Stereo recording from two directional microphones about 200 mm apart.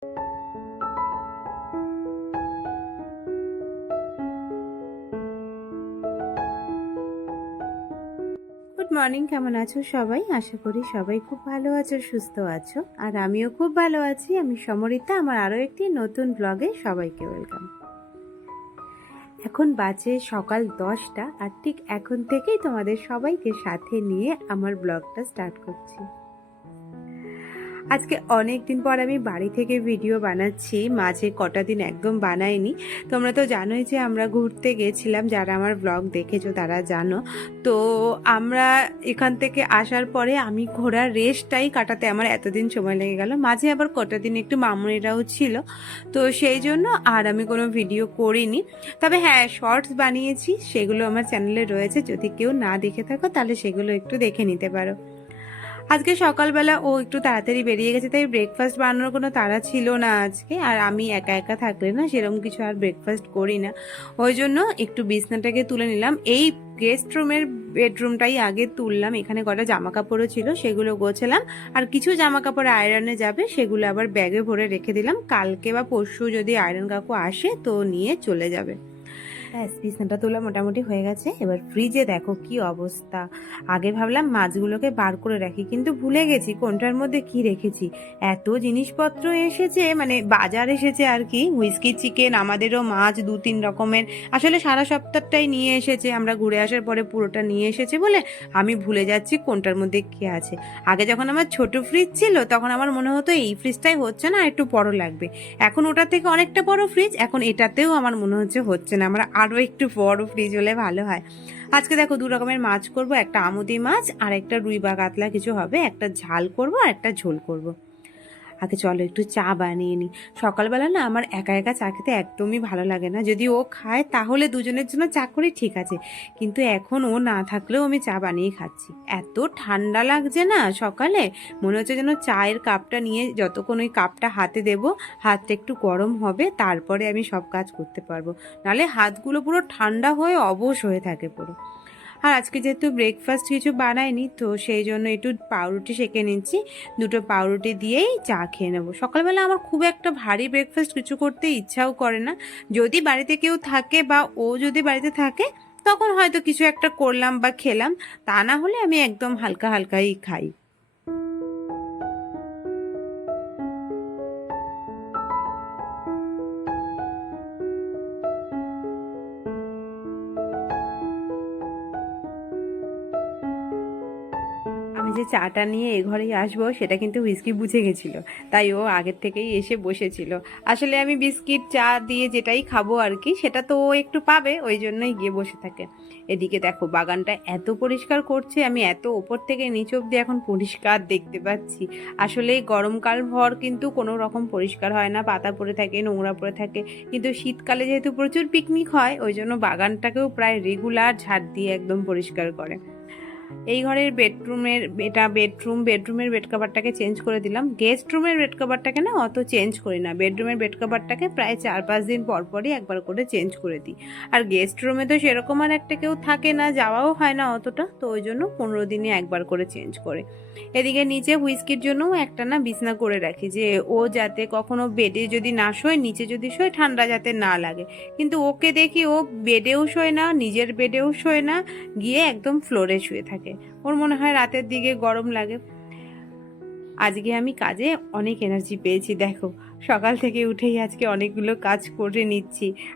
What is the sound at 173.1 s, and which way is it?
Music, centre (ahead or behind).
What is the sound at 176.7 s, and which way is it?
A woman's voice, 10° left (ahead or behind).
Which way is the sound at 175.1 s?
10° left (ahead or behind).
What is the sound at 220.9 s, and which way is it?
A woman's voice, centre (ahead or behind).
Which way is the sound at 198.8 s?
5° left (ahead or behind).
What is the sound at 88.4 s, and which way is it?
A woman's voice, 10° left (ahead or behind).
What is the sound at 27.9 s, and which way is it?
A woman's voice, 10° left (ahead or behind).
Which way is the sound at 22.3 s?
5° left (ahead or behind).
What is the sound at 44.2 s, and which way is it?
A woman's voice, 5° left (ahead or behind).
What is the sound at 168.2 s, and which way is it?
Music, centre (ahead or behind).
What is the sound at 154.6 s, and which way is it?
A woman's voice, 5° left (ahead or behind).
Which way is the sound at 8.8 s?
15° left (ahead or behind).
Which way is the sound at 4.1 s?
Centre (ahead or behind).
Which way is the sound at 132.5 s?
5° left (ahead or behind).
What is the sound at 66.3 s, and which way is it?
Speech, 5° left (ahead or behind).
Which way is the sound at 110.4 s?
5° left (ahead or behind).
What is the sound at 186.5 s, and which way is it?
Speech, 5° left (ahead or behind).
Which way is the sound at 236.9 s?
Centre (ahead or behind).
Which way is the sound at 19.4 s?
10° left (ahead or behind).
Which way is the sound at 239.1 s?
Centre (ahead or behind).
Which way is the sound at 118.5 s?
5° left (ahead or behind).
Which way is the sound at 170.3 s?
Centre (ahead or behind).